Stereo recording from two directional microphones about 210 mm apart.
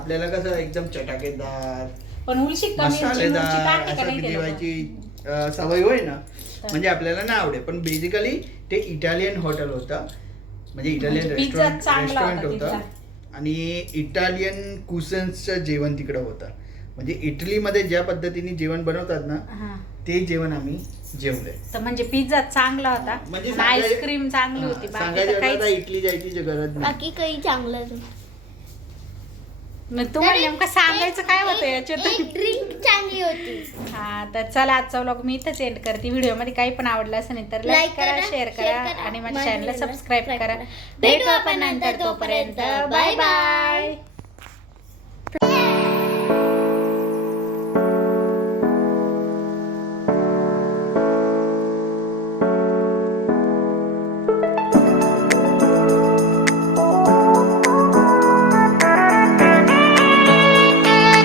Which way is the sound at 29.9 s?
Centre (ahead or behind).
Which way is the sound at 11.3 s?
20° left (ahead or behind).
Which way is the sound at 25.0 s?
30° right (ahead or behind).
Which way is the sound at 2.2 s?
25° left (ahead or behind).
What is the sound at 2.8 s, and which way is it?
Speech, centre (ahead or behind).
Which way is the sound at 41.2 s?
25° right (ahead or behind).